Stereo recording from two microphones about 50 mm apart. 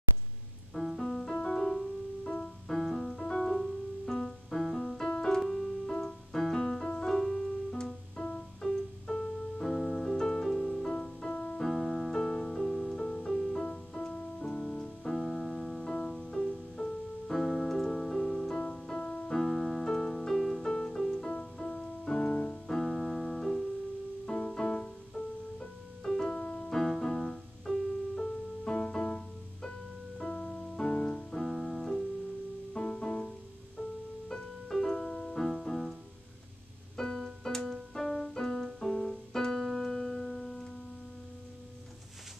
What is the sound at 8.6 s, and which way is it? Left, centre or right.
Piano, centre.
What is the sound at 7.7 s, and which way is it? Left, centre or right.
Music, centre.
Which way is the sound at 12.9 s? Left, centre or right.
Centre.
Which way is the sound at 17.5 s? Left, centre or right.
Centre.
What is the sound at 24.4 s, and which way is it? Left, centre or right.
Music, centre.